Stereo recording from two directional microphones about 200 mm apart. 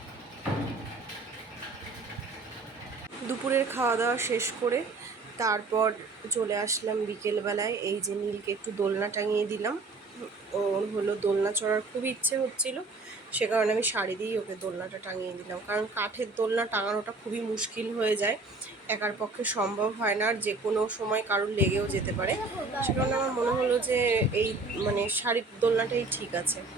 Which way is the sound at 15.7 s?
10° right (ahead or behind).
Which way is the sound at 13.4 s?
10° right (ahead or behind).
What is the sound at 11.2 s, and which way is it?
Speech, 15° right (ahead or behind).